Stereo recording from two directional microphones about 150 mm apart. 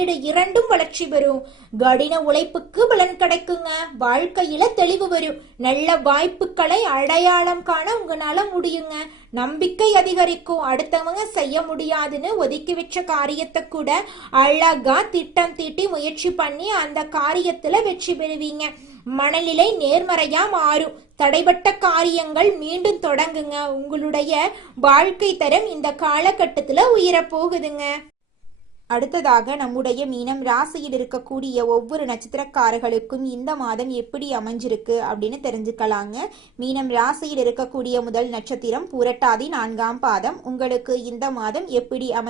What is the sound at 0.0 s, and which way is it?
A woman's voice, 30° right (ahead or behind).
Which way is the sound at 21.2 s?
30° right (ahead or behind).